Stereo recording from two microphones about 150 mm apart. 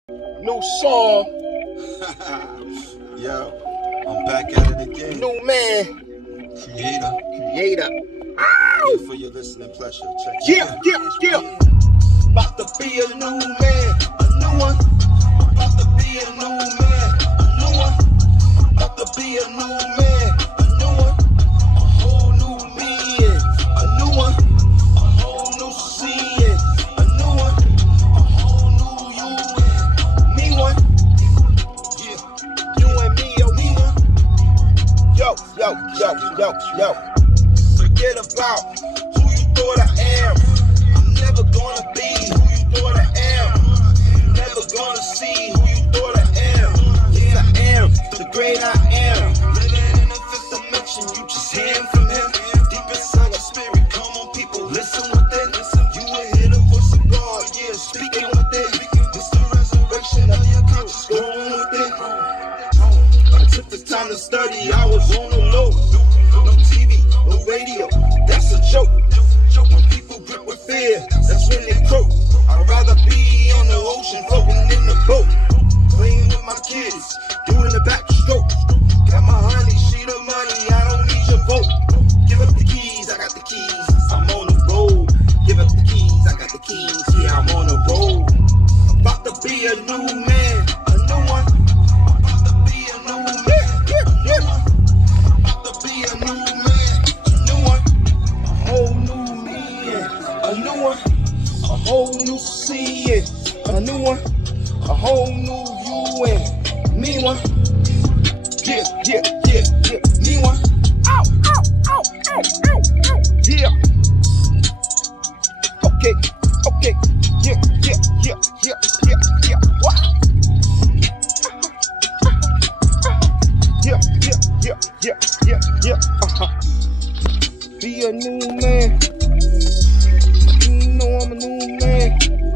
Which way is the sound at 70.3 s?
20° right (ahead or behind).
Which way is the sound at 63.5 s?
20° right (ahead or behind).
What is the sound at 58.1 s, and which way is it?
Music, 25° right (ahead or behind).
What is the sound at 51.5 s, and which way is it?
Music, 25° right (ahead or behind).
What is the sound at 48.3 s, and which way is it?
Music, 20° right (ahead or behind).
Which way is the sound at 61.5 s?
25° right (ahead or behind).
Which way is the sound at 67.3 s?
25° right (ahead or behind).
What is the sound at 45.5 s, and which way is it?
Music, 20° right (ahead or behind).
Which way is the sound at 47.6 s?
40° right (ahead or behind).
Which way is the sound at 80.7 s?
20° right (ahead or behind).